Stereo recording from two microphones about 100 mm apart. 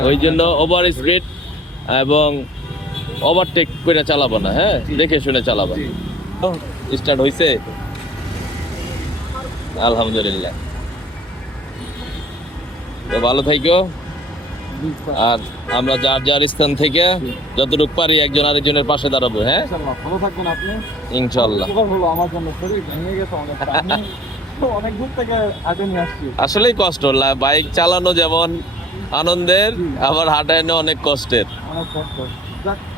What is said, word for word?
ওই জন্য over speed এবং ওভারটেক করে চালাবো না, হ্যাঁ দেখে শুনে চালাবো। স্টার্ট হয়েছে আলহামদুলিল্লাহ। তো ভালো থাইকো, আর আমরা যার যার স্থান থেকে যতটুকু পারি একজন আরেকজনের পাশে দাঁড়াবো। হ্যাঁ ভালো থাকবেন আপনি ইনশাআল্লাহ। আমার জন্য শরীর ভেঙে গেছে অনেক, অনেক দূর থেকে হাঁটে নিয়ে আসছি। আসলেই কষ্ট, বাইক চালানো যেমন আনন্দের, আবার হাঁটানো অনেক কষ্টের। অনেক কষ্ট।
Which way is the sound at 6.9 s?
50° left (ahead or behind).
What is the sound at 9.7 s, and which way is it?
Speech, 55° left (ahead or behind).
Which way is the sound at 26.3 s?
35° left (ahead or behind).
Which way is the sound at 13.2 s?
50° left (ahead or behind).